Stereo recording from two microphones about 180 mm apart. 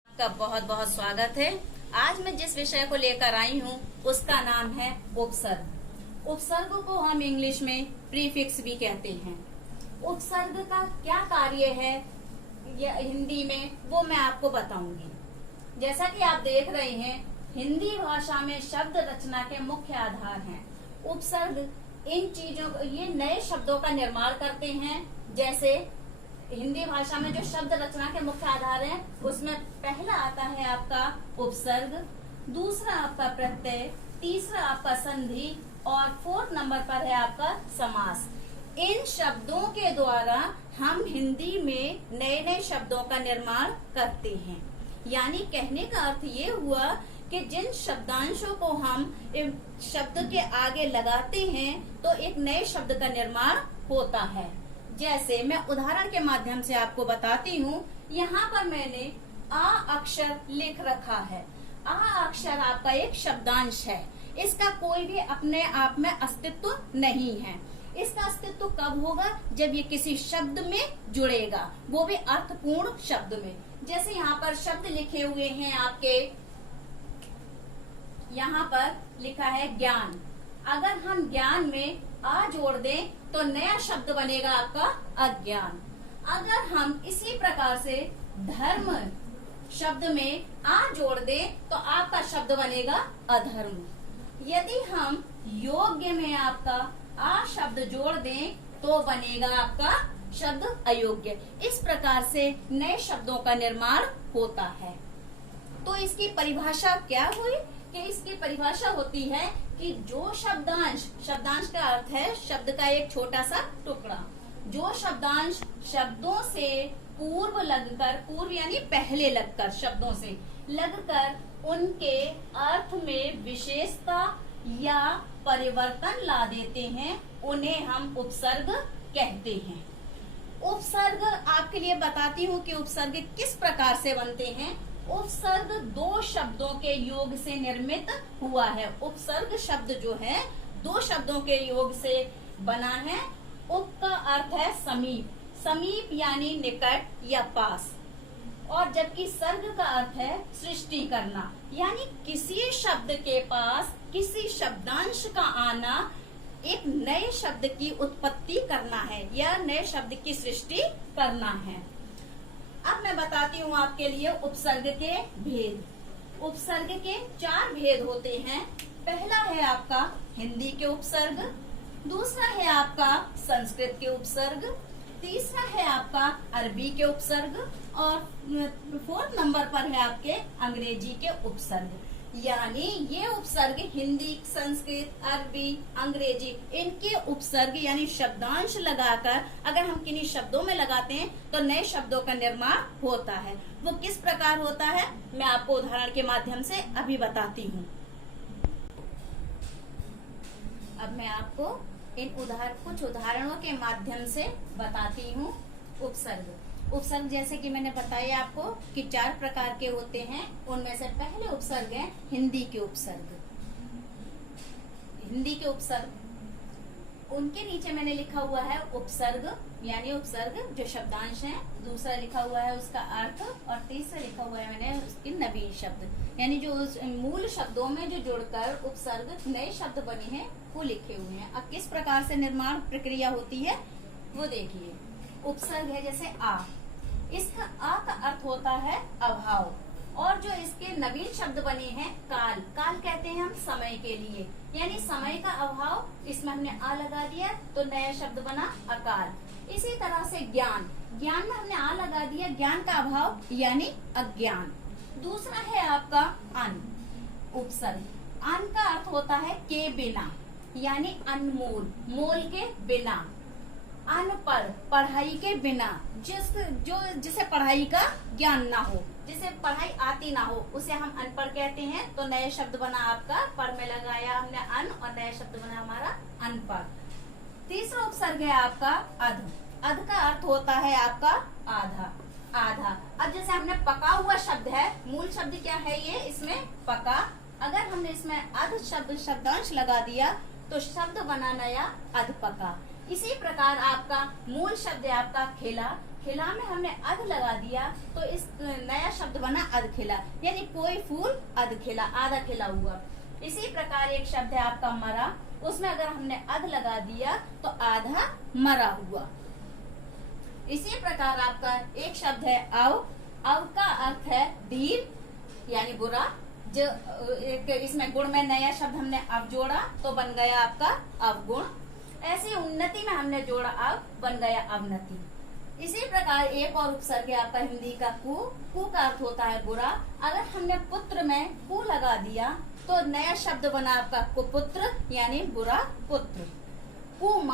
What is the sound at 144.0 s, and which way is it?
A woman's voice, 35° right (ahead or behind).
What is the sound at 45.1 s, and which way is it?
A woman's voice, 40° right (ahead or behind).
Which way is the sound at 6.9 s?
50° right (ahead or behind).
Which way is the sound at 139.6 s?
45° right (ahead or behind).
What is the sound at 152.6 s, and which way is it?
A woman's voice, 40° right (ahead or behind).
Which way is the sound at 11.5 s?
50° right (ahead or behind).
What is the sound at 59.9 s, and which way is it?
A woman's voice, 50° right (ahead or behind).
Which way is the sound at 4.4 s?
40° right (ahead or behind).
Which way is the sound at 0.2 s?
10° right (ahead or behind).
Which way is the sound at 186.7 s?
50° right (ahead or behind).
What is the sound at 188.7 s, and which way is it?
A woman's voice, 40° right (ahead or behind).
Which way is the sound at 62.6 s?
50° right (ahead or behind).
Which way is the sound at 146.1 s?
40° right (ahead or behind).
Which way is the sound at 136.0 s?
35° right (ahead or behind).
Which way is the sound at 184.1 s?
45° right (ahead or behind).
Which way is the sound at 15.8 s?
45° right (ahead or behind).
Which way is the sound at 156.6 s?
40° right (ahead or behind).